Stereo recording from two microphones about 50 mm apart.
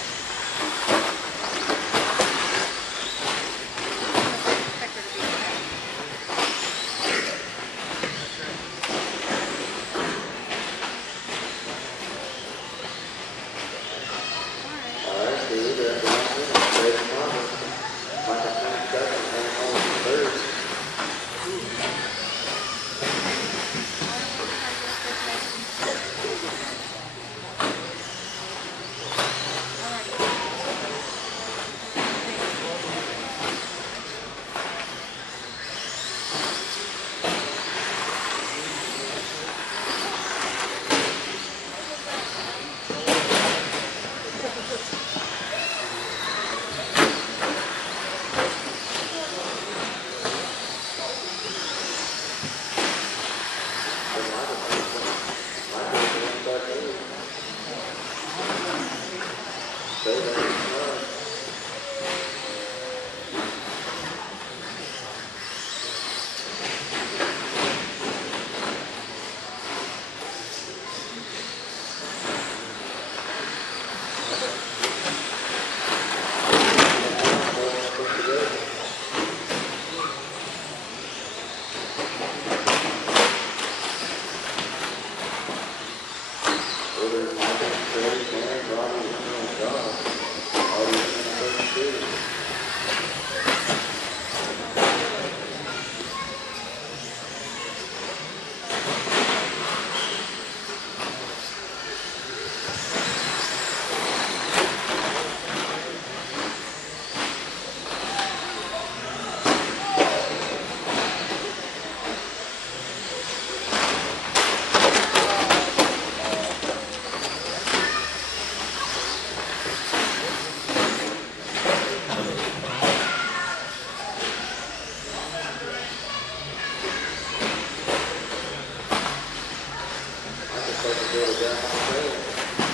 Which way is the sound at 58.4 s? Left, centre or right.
Left.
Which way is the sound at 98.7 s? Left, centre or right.
Left.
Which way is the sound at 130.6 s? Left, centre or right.
Left.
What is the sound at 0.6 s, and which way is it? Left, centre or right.
Train, left.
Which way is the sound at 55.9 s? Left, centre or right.
Left.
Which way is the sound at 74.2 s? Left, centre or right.
Centre.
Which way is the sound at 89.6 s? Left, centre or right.
Left.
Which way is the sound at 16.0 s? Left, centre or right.
Left.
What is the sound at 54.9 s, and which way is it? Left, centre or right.
Train, left.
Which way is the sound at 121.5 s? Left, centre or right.
Left.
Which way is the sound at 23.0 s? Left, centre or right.
Left.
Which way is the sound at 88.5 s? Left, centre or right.
Left.